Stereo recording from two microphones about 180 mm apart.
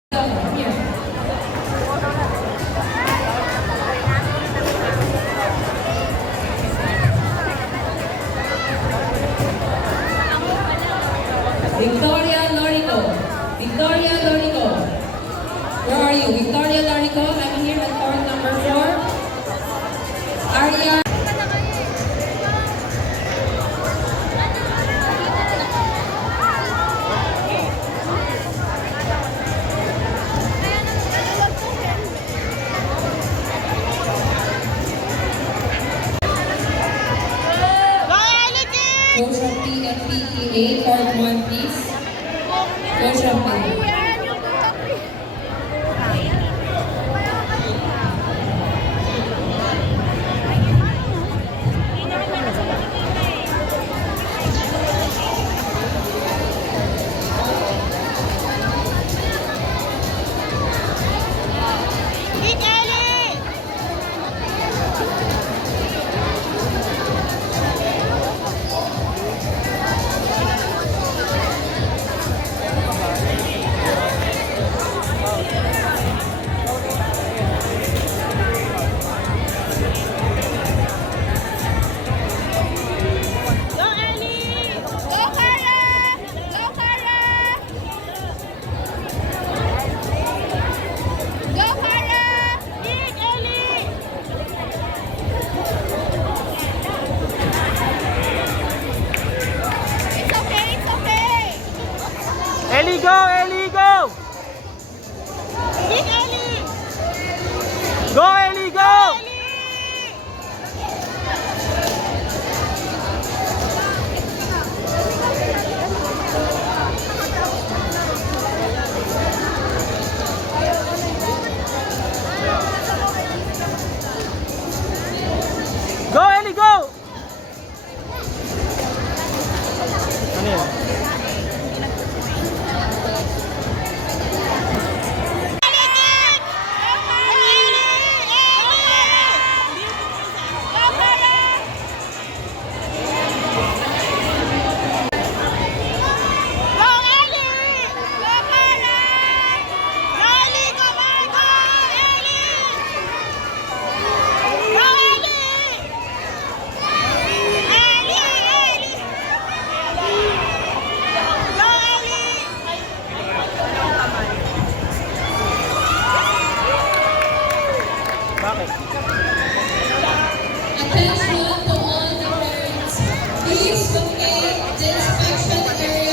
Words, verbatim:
Victoria Lorico. Victoria Lorico. Where are you? Victoria Lorico. I'm here at court number four. Arya. Coach of T F P T A, court one, please. Coach of T. Ellie, go! Ellie, go! Kick Ellie! Go, Ellie, go! Go, Ellie, go! Ano yun? Attention to all the parents. Please locate the inspection area.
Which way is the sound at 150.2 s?
35° left (ahead or behind).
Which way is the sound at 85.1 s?
45° right (ahead or behind).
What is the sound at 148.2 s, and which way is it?
Run, 35° right (ahead or behind).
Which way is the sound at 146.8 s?
25° left (ahead or behind).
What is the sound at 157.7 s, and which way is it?
Crowd, 35° left (ahead or behind).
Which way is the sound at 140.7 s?
30° right (ahead or behind).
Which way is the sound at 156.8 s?
70° left (ahead or behind).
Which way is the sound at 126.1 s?
5° left (ahead or behind).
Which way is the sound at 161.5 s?
35° left (ahead or behind).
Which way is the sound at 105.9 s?
35° left (ahead or behind).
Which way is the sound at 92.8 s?
25° left (ahead or behind).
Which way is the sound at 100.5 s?
45° right (ahead or behind).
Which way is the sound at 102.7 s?
5° left (ahead or behind).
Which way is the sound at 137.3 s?
40° left (ahead or behind).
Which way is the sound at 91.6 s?
45° right (ahead or behind).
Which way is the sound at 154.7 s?
30° left (ahead or behind).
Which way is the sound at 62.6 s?
35° left (ahead or behind).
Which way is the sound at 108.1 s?
10° left (ahead or behind).